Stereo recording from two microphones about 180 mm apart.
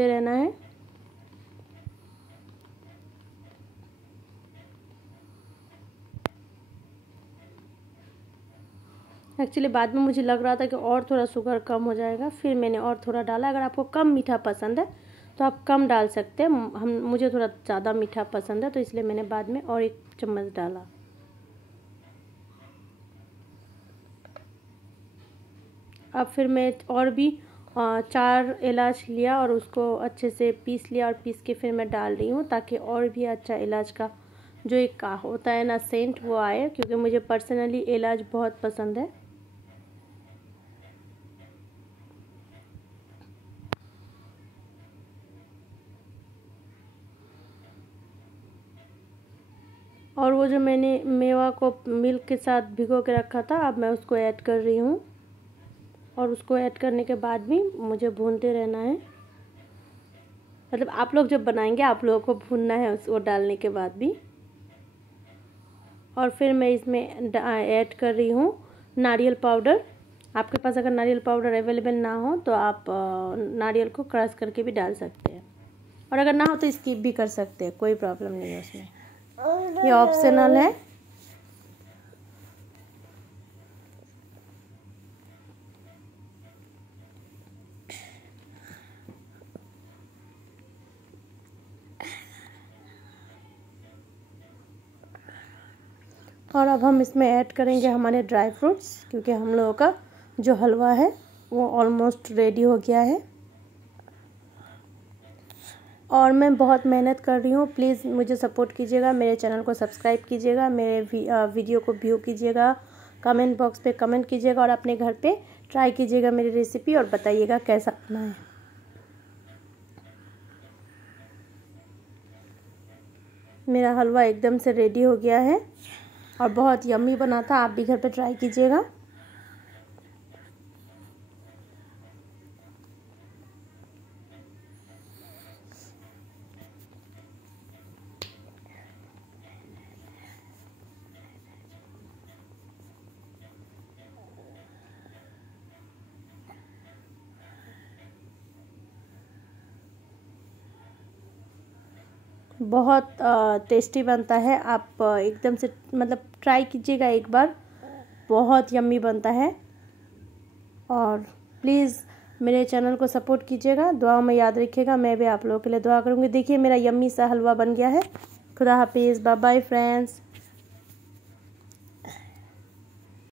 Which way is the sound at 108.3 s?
15° right (ahead or behind).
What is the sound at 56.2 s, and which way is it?
Speech, centre (ahead or behind).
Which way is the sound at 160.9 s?
15° right (ahead or behind).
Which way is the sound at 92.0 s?
55° right (ahead or behind).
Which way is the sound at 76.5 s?
20° right (ahead or behind).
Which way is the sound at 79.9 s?
15° right (ahead or behind).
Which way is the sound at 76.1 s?
Centre (ahead or behind).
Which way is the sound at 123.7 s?
15° right (ahead or behind).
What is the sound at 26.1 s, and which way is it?
A woman's voice, 5° right (ahead or behind).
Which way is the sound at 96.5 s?
15° right (ahead or behind).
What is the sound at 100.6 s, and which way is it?
A woman's voice, 15° right (ahead or behind).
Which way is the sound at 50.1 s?
5° right (ahead or behind).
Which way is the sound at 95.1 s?
50° right (ahead or behind).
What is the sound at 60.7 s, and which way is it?
Speech, centre (ahead or behind).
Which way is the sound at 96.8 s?
10° right (ahead or behind).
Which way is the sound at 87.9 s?
55° right (ahead or behind).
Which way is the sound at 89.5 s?
60° right (ahead or behind).